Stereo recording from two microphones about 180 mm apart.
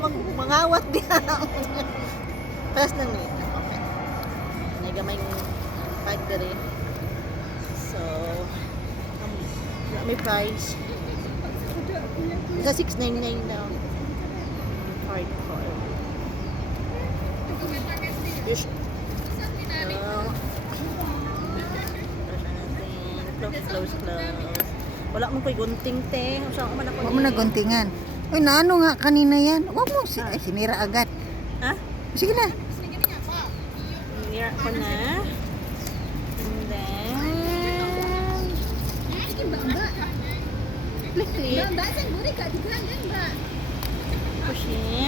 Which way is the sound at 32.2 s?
25° right (ahead or behind).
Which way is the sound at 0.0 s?
20° right (ahead or behind).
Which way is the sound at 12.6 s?
25° right (ahead or behind).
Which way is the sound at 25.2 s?
15° right (ahead or behind).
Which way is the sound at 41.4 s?
15° right (ahead or behind).